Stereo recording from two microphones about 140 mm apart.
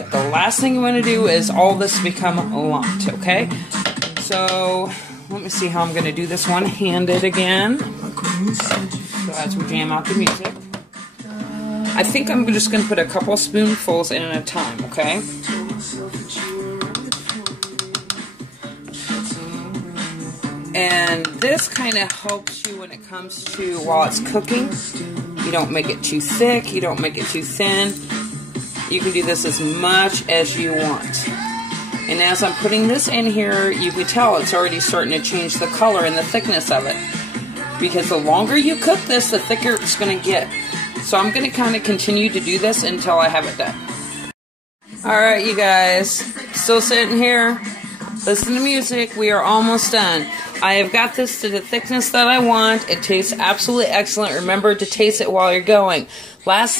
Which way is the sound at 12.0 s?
10° left (ahead or behind).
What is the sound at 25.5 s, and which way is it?
A woman's voice, 15° left (ahead or behind).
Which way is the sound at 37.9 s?
15° left (ahead or behind).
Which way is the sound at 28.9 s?
15° left (ahead or behind).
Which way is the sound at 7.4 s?
Centre (ahead or behind).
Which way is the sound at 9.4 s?
5° left (ahead or behind).